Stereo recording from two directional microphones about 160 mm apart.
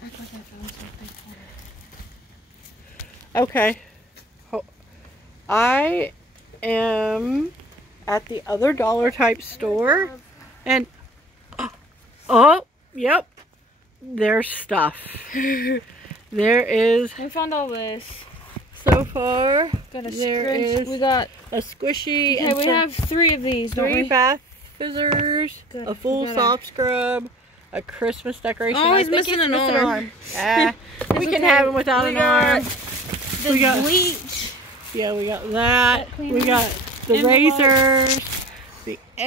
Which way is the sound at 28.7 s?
35° left (ahead or behind).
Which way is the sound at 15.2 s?
60° left (ahead or behind).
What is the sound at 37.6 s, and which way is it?
Speech, 20° right (ahead or behind).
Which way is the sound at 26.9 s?
10° right (ahead or behind).